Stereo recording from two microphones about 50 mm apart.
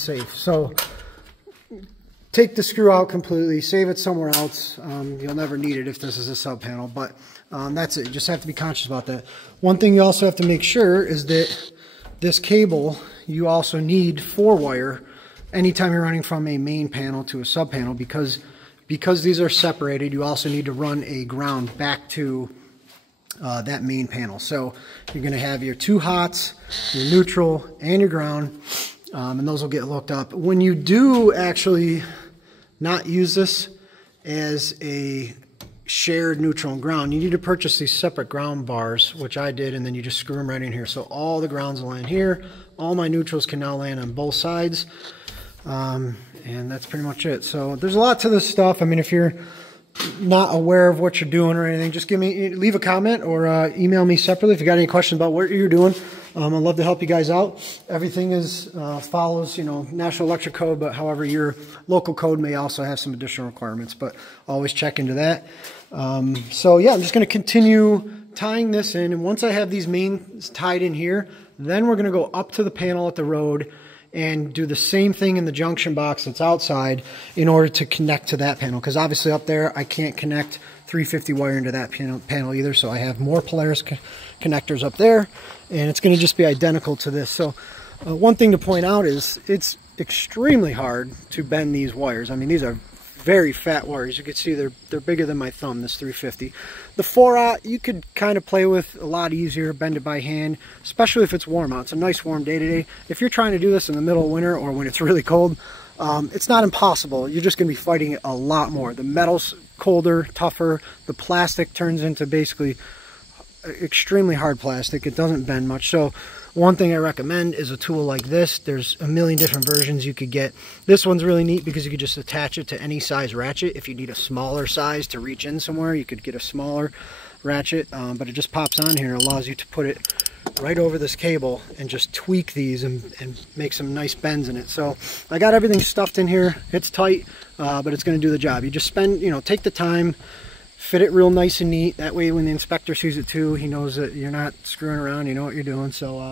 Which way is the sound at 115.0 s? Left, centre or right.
Right.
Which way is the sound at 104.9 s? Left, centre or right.
Right.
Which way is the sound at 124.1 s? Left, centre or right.
Right.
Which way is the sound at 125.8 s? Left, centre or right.
Centre.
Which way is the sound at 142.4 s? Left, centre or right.
Right.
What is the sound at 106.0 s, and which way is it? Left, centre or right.
Speech, right.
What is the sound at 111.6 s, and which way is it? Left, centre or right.
Speech, right.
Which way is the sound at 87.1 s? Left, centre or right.
Right.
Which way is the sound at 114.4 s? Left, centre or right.
Right.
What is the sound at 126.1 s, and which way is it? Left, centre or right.
Mechanisms, centre.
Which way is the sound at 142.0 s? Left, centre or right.
Right.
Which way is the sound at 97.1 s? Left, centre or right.
Right.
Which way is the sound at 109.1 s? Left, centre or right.
Right.